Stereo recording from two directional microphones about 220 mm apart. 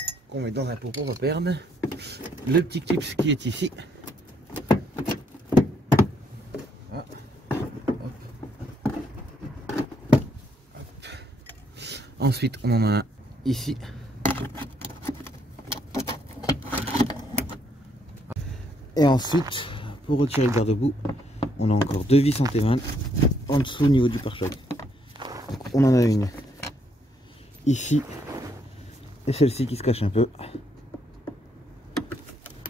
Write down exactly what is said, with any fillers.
qu'on met dans un pot pour ne pas perdre. Le petit clip qui est ici. Ah. Hop. Hop. Ensuite, on en a un ici. Et ensuite, pour retirer le garde-boue, on a encore deux vis en T vingt en dessous au niveau du pare-choc. On en a une ici et celle-ci qui se cache un peu.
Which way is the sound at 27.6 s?
30° left (ahead or behind).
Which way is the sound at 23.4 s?
20° left (ahead or behind).